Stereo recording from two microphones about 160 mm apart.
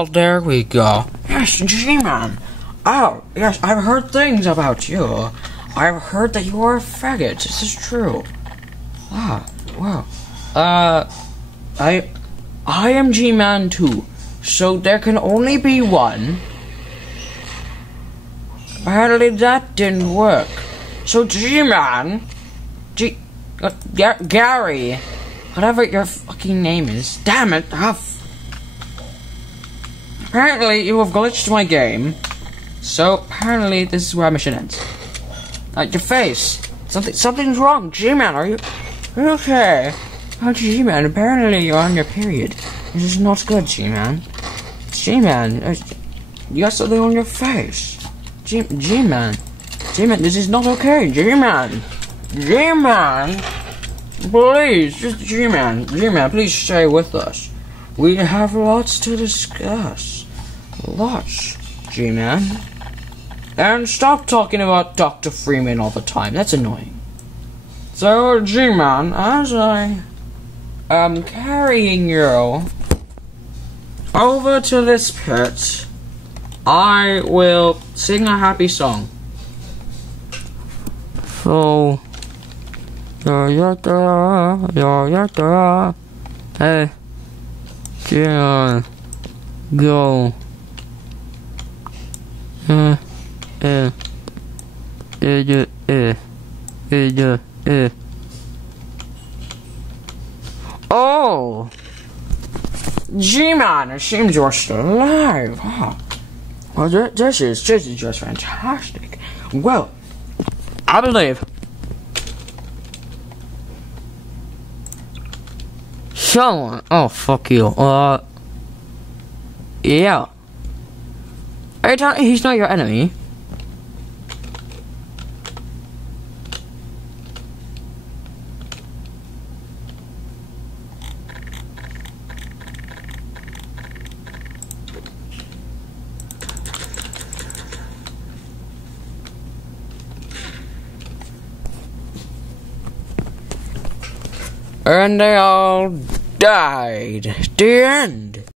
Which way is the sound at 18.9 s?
Centre (ahead or behind).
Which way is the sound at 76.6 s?
5° right (ahead or behind).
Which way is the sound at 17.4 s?
35° right (ahead or behind).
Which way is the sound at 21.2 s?
5° right (ahead or behind).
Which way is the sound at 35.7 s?
10° right (ahead or behind).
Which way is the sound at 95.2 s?
20° right (ahead or behind).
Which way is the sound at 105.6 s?
45° right (ahead or behind).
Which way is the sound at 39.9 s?
30° right (ahead or behind).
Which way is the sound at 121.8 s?
5° right (ahead or behind).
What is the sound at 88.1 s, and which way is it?
Speech, 15° right (ahead or behind).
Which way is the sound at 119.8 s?
Centre (ahead or behind).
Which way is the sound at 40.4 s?
10° right (ahead or behind).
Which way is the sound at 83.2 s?
20° right (ahead or behind).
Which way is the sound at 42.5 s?
30° right (ahead or behind).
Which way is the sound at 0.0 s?
5° right (ahead or behind).